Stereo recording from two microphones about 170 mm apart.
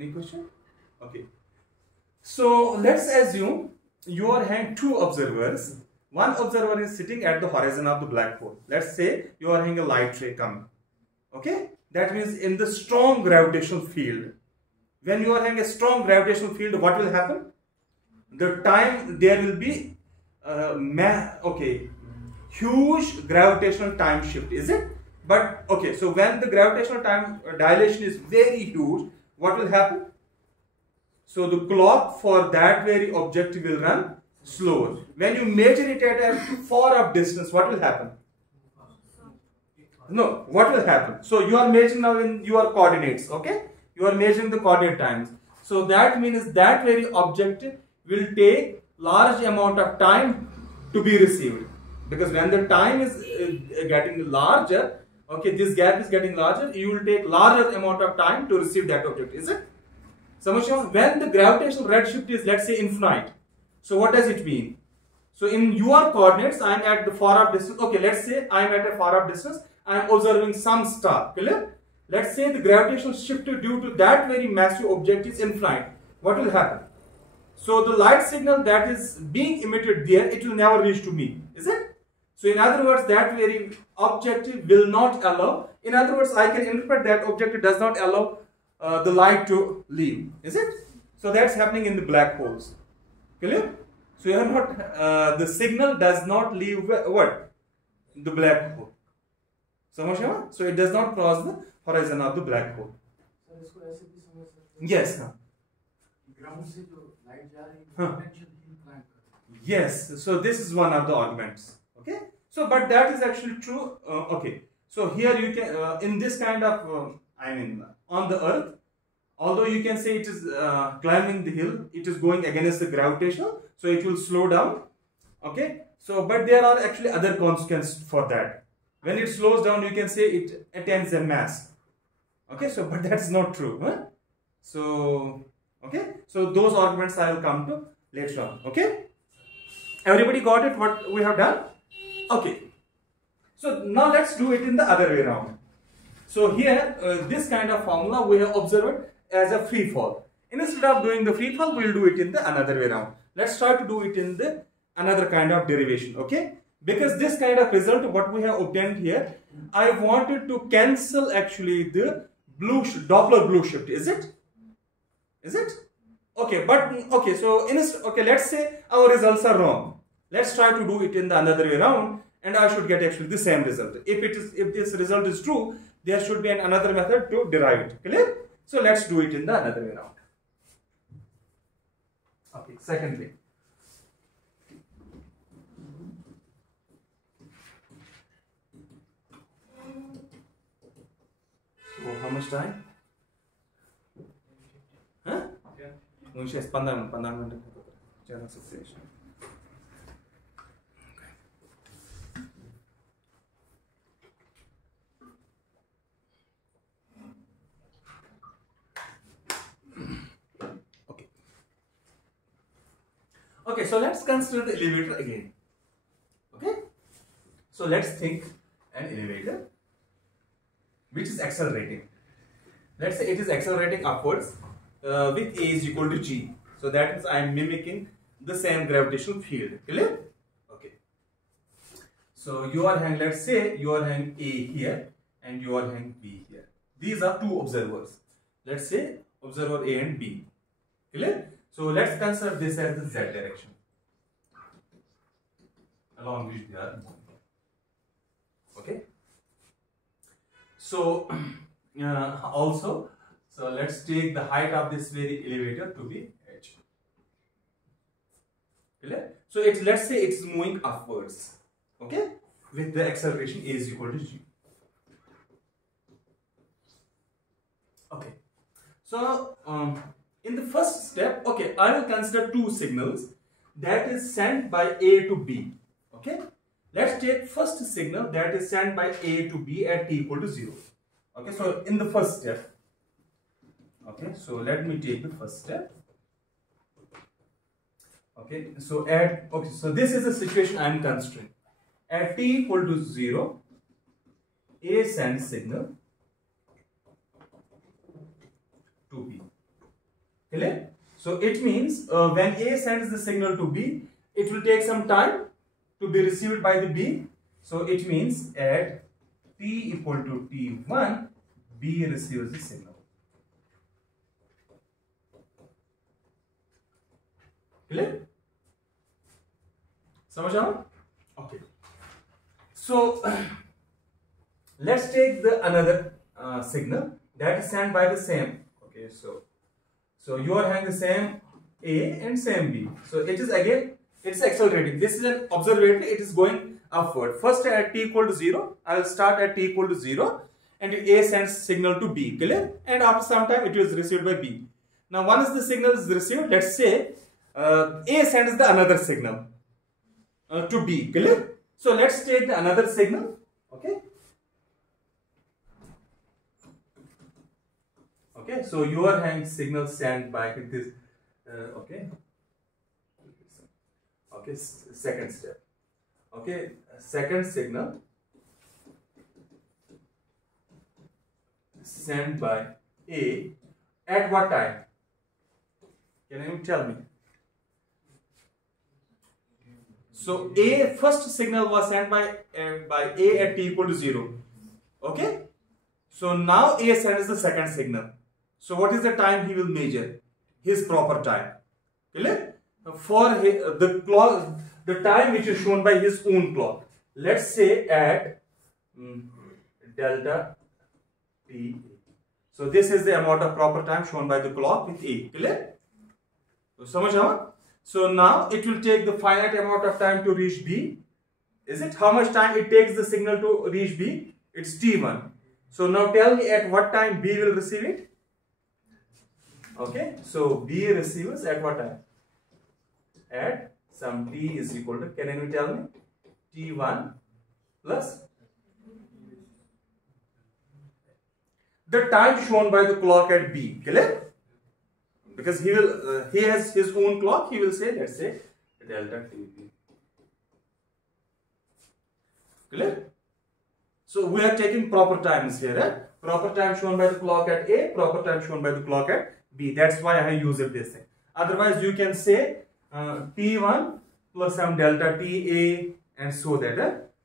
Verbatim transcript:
Any question? Okay. So let's assume you are having two observers. One observer is sitting at the horizon of the black hole. Let's say you are having a light ray coming. Okay? That means in the strong gravitational field. When you are having a strong gravitational field, what will happen? The time there will be uh, okay, huge gravitational time shift, is it? But okay, so when the gravitational time dilation is very huge, what will happen? So the clock for that very object will run slower. When you measure it at a far off distance, what will happen? No, what will happen? So you are measuring now in your coordinates, okay? You are measuring the coordinate times. So that means that very object will take large amount of time to be received. Because when the time is uh, getting larger, okay, this gap is getting larger, you will take larger amount of time to receive that object, is it? So when the gravitational redshift is, let's say, infinite, so what does it mean? So in your coordinates, I am at the far off distance. Okay, let's say I am at a far off distance. I am observing some star. Clear? Let's say the gravitational shift due to that very massive object is infinite. What will happen? So the light signal that is being emitted there, it will never reach to me. Is it? So in other words, that very object will not allow. In other words, I can interpret that object does not allow uh, the light to leave. Is it? So that's happening in the black holes. Clear? So you are not, uh, the signal does not leave what? The black hole. So it does not cross the horizon of the black hole. Yes. Huh. Yes. So this is one of the arguments. Okay. So but that is actually true. Uh, okay. So here you can, uh, in this kind of, uh, I mean, on the earth, although you can say it is uh, climbing the hill, it is going against the gravitational, so it will slow down. Okay. So, but there are actually other consequences for that. When it slows down, you can say it attains a mass. Okay. So, but that's not true. Huh? So, okay. So, those arguments I will come to later on. Okay. Everybody got it? What we have done? Okay. So, now let's do it in the other way around. So, here, uh, this kind of formula we have observed as a free fall. Instead of doing the free fall, we will do it in the another way around. Let's try to do it in the another kind of derivation. Okay. Because this kind of result, what we have obtained here, I wanted to cancel actually the blue Doppler blue shift. Is it? Is it? Okay. But, okay. So, in a, okay, let's say our results are wrong. Let's try to do it in the another way around. And I should get actually the same result. If it is, if this result is true, there should be an another method to derive it. Clear? So let's do it in the another way around. Okay, second way. So how much time? Huh? No, it's fifteen minutes. fifteen minutes. Channel situation. Okay, so let's consider the elevator again. Okay, so let's think an elevator which is accelerating. Let's say it is accelerating upwards uh, with a is equal to g. So that means I am mimicking the same gravitational field. Clear? Okay. So you are having, let's say you are having A here and you are having B here. These are two observers. Let's say observer A and B. Clear? So let's consider this as the z direction along which they are moving. Okay. So uh, also, so let's take the height of this very elevator to be h. Clear? So it's, let's say it's moving upwards. Okay, with the acceleration a is equal to g. Okay. So um, in the first step, okay, I will consider two signals that is sent by A to B. Okay. Let's take first signal that is sent by A to B at t equal to zero. Okay, so in the first step. Okay, so let me take the first step. Okay, so at okay, so this is the situation I am considering. At t equal to zero, A sends signal to B. Clear? So it means uh, when A sends the signal to B, it will take some time to be received by the B. So it means at t equal to t one, B receives the signal. Clear? समझ आओ? Okay. So let's take the another uh, signal that is sent by the same. Okay, so so you are having the same A and same B. So it is again, it's accelerating. This is an observatory, it is going upward. First at t equal to zero, I will start at t equal to zero and A sends signal to B, clear? And after some time it is received by B. Now once the signal is received, let's say uh, A sends the another signal uh, to B, clear? So let's take the another signal, okay? Okay, so you are having signal sent by this, uh, okay? Okay, second step. Okay, second signal sent by A at what time? Can you tell me? So A first signal was sent by uh, by A at t equal to zero. Okay. So now A sends the second signal. So what is the time he will measure? His proper time. Clear? For his, uh, the clock, the time which is shown by his own clock. Let's say at um, delta t. So this is the amount of proper time shown by the clock with A. Clear? So समझ आओ? So now it will take the finite amount of time to reach B. Is it? How much time it takes the signal to reach B? It's t one. So now tell me at what time B will receive it? Okay. So B receives at what time? At some t is equal to, can anyone tell me? t one plus the time shown by the clock at B. Clear? Because he will, uh, he has his own clock, he will say, let's say, delta T B. Clear? So we are taking proper times here. Eh? Proper time shown by the clock at A, proper time shown by the clock at B. That's why I use it this thing. Otherwise, you can say uh, T one plus some delta T A and so that. Eh?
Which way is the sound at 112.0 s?
75° right (ahead or behind).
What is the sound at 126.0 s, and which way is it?
A man's voice, 70° right (ahead or behind).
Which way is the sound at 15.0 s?
60° right (ahead or behind).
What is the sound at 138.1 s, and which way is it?
Speech, 50° right (ahead or behind).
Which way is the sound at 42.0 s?
15° right (ahead or behind).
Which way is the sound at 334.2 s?
25° left (ahead or behind).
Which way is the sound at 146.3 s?
45° left (ahead or behind).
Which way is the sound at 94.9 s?
50° right (ahead or behind).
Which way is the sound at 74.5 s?
35° left (ahead or behind).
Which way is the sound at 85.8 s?
20° left (ahead or behind).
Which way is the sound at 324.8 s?
20° left (ahead or behind).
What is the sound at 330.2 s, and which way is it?
A man's voice, 15° left (ahead or behind).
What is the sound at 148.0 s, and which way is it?
Speech, 35° left (ahead or behind).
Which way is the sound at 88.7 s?
15° right (ahead or behind).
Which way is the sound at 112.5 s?
80° right.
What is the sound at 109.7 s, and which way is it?
Speech, 75° right (ahead or behind).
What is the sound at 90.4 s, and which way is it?
Speech, 45° right (ahead or behind).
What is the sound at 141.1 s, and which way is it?
A man's voice, 15° left (ahead or behind).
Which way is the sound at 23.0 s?
65° right (ahead or behind).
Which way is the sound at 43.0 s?
Centre (ahead or behind).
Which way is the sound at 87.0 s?
10° left (ahead or behind).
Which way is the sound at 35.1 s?
60° right (ahead or behind).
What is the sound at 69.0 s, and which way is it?
A man's voice, 35° left (ahead or behind).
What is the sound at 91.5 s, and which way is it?
Speech, 50° right (ahead or behind).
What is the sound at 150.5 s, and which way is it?
A man's voice, 15° left (ahead or behind).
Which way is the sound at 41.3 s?
40° right (ahead or behind).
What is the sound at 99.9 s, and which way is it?
Speech, 50° right (ahead or behind).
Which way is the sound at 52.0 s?
40° left (ahead or behind).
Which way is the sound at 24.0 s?
65° right (ahead or behind).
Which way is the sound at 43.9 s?
15° left (ahead or behind).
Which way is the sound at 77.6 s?
35° left (ahead or behind).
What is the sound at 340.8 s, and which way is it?
Speech, 45° right (ahead or behind).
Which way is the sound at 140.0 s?
5° right (ahead or behind).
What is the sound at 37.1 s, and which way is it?
Speech, 55° right (ahead or behind).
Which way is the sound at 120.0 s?
75° right (ahead or behind).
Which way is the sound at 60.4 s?
40° left (ahead or behind).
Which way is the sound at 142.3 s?
30° left (ahead or behind).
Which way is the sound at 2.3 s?
55° right (ahead or behind).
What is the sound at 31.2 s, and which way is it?
Speech, 65° right (ahead or behind).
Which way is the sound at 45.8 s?
35° left (ahead or behind).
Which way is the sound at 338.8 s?
15° right (ahead or behind).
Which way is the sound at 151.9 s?
15° right (ahead or behind).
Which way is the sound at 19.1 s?
65° right (ahead or behind).